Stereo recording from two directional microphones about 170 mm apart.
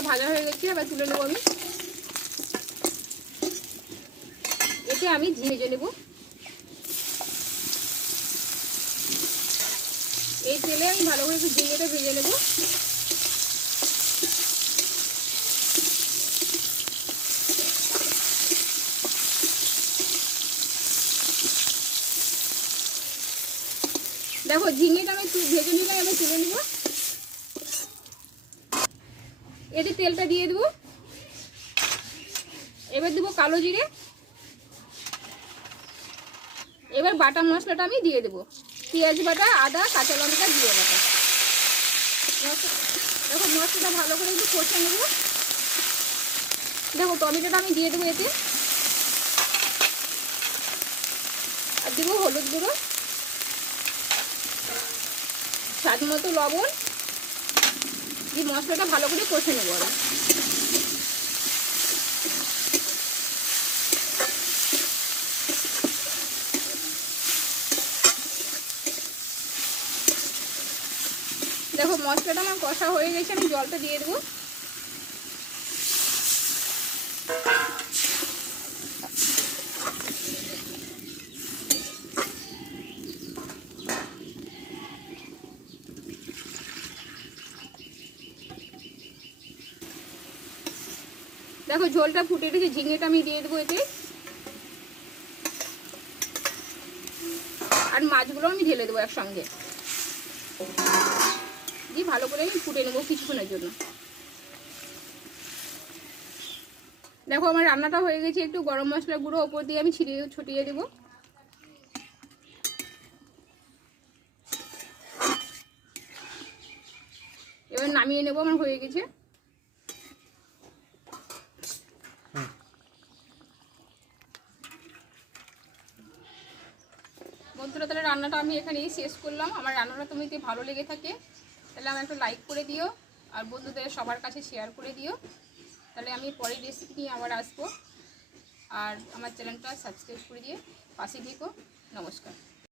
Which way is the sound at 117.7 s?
20° right (ahead or behind).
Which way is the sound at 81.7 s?
10° left (ahead or behind).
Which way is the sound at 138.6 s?
5° left (ahead or behind).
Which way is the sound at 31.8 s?
25° right (ahead or behind).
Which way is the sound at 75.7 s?
5° left (ahead or behind).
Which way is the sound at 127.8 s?
5° left (ahead or behind).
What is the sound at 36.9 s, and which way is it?
Speech, 30° right (ahead or behind).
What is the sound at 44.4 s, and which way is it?
Frying, 5° left (ahead or behind).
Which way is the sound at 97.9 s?
15° right (ahead or behind).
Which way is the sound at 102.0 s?
20° right (ahead or behind).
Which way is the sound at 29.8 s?
30° right (ahead or behind).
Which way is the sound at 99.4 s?
15° left (ahead or behind).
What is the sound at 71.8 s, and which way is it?
Speech, 20° right (ahead or behind).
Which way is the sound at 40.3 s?
10° left (ahead or behind).